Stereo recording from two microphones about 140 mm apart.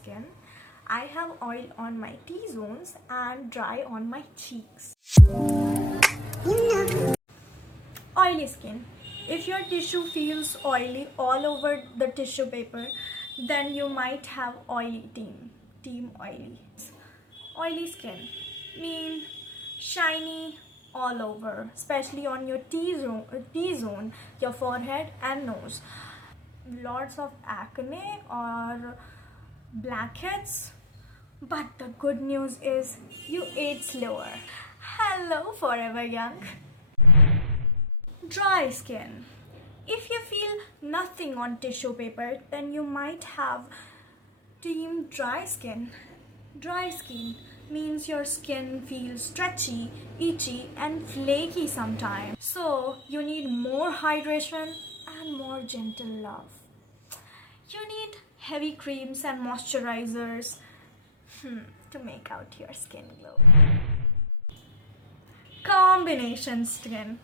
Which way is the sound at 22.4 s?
15° left (ahead or behind).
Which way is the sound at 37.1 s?
5° left (ahead or behind).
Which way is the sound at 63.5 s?
5° left (ahead or behind).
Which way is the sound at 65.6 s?
10° left (ahead or behind).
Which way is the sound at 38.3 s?
10° left (ahead or behind).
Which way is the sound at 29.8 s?
10° left (ahead or behind).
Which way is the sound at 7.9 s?
15° left (ahead or behind).